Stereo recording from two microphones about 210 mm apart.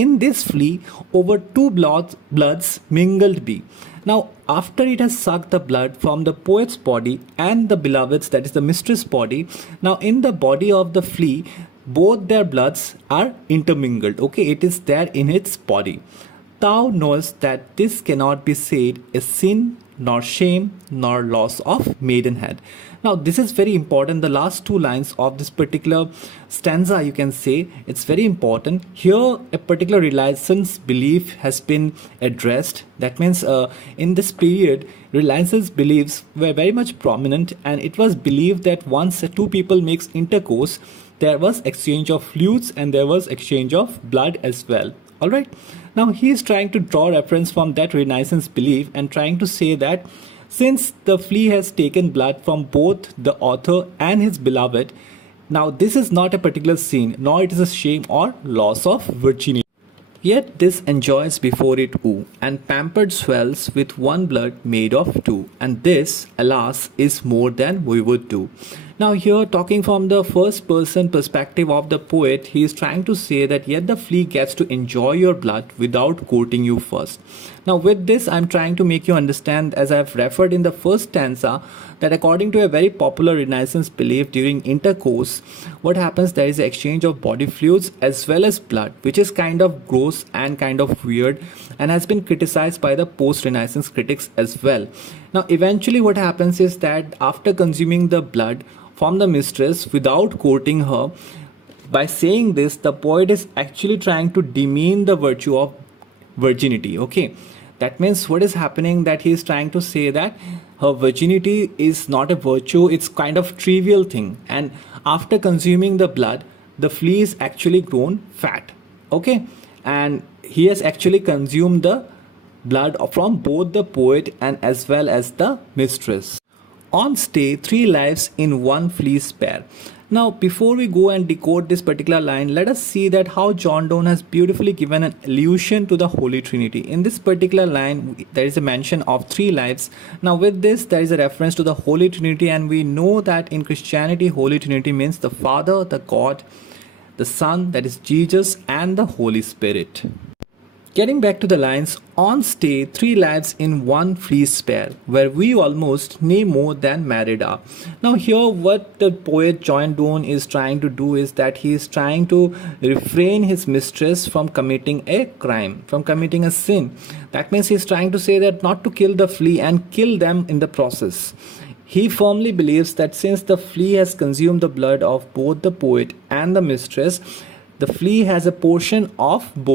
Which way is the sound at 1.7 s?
40° right (ahead or behind).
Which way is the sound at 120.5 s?
30° right (ahead or behind).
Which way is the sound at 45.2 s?
35° right (ahead or behind).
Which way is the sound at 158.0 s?
35° right (ahead or behind).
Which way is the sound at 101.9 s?
25° right (ahead or behind).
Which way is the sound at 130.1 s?
45° right (ahead or behind).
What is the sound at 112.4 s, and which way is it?
Speech, 30° right (ahead or behind).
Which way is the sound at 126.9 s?
40° right (ahead or behind).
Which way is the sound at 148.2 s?
35° right (ahead or behind).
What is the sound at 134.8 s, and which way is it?
Speech, 35° right (ahead or behind).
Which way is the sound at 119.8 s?
30° right (ahead or behind).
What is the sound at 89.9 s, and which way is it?
Speech, 35° right (ahead or behind).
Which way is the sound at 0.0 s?
40° right (ahead or behind).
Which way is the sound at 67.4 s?
40° right (ahead or behind).